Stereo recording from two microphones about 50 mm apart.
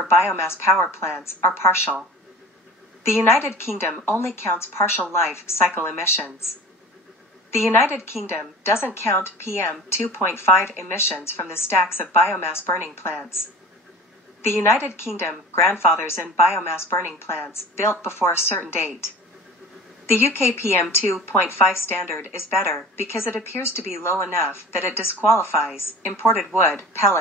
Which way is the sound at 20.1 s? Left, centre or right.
Left.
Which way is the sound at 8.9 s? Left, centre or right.
Left.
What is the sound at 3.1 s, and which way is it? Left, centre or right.
Speech, left.